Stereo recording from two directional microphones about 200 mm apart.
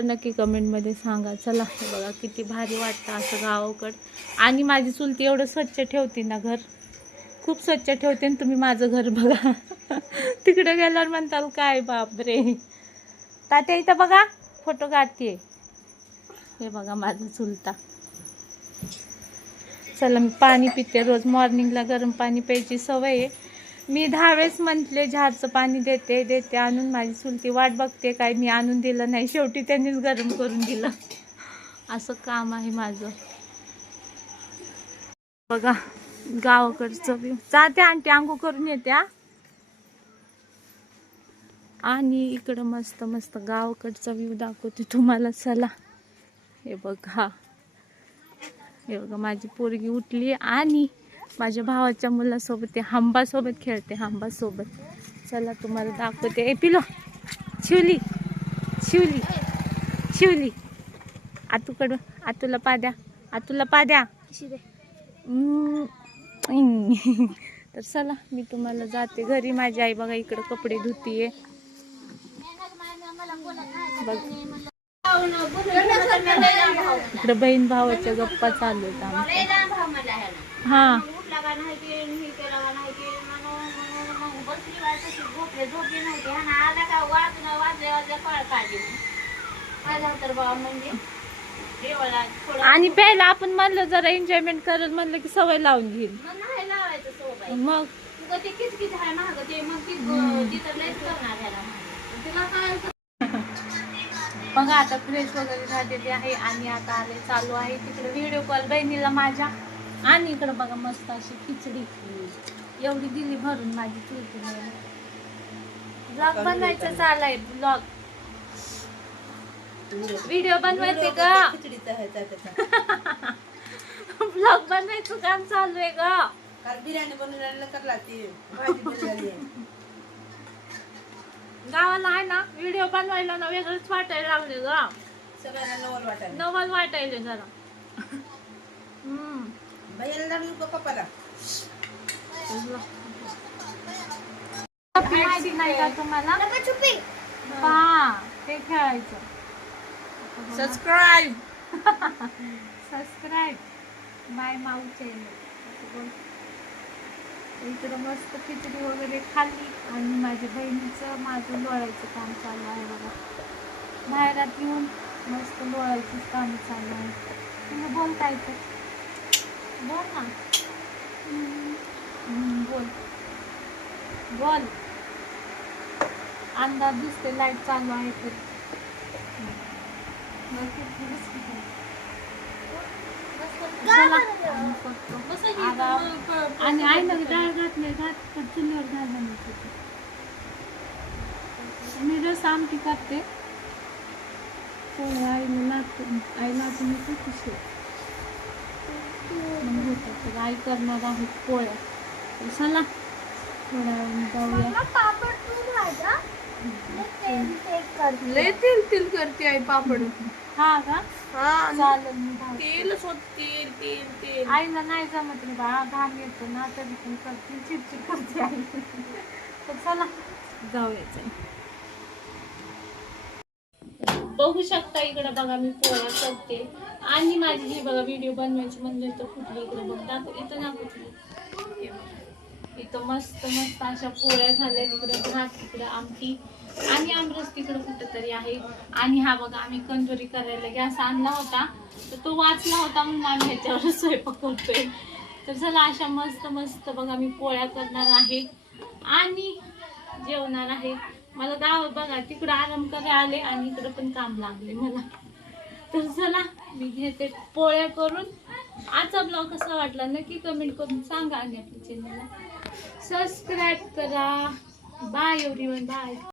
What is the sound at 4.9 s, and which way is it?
Speech, 30° right (ahead or behind).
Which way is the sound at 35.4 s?
5° left (ahead or behind).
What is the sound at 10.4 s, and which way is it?
Speech, 5° right (ahead or behind).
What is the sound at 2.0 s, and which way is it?
Speech, centre (ahead or behind).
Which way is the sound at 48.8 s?
5° right (ahead or behind).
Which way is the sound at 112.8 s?
Centre (ahead or behind).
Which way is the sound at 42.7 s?
10° right (ahead or behind).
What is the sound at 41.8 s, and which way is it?
A woman's voice, 25° right (ahead or behind).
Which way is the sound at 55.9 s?
Centre (ahead or behind).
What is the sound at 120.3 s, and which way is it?
A woman's voice, centre (ahead or behind).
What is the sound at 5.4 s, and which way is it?
Speech, 10° right (ahead or behind).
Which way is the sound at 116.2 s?
10° right (ahead or behind).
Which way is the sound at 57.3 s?
5° right (ahead or behind).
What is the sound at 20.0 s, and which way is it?
Speech, 10° right (ahead or behind).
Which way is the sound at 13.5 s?
10° left (ahead or behind).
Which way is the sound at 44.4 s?
25° right (ahead or behind).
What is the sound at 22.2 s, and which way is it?
A woman's voice, 5° right (ahead or behind).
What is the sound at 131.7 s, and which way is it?
A woman's voice, centre (ahead or behind).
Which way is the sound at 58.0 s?
30° left (ahead or behind).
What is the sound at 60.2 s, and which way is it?
Speech, 5° right (ahead or behind).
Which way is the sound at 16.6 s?
10° left (ahead or behind).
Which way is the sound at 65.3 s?
15° right (ahead or behind).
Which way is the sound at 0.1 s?
30° right (ahead or behind).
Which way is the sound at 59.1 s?
45° left (ahead or behind).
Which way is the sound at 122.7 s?
Centre (ahead or behind).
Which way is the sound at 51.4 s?
20° right (ahead or behind).